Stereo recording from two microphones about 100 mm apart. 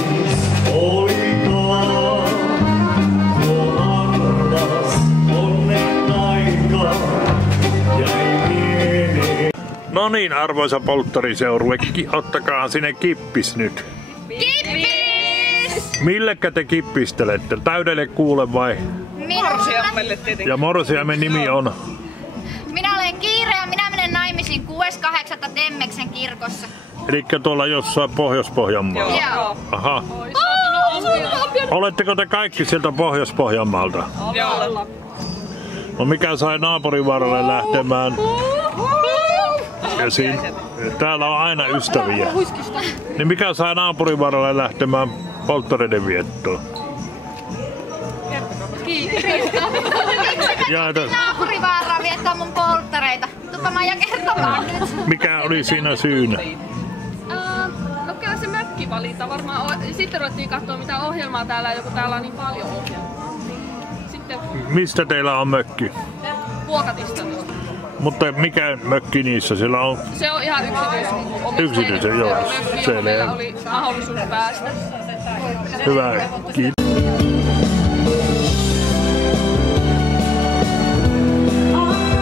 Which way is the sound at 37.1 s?
50° right (ahead or behind).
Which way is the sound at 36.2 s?
60° right (ahead or behind).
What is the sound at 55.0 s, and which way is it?
Speech, 35° right (ahead or behind).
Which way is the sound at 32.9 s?
15° right (ahead or behind).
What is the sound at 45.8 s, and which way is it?
Speech, 35° right (ahead or behind).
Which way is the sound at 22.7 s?
Centre (ahead or behind).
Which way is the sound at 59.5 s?
10° right (ahead or behind).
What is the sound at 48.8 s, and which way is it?
Speech, 5° right (ahead or behind).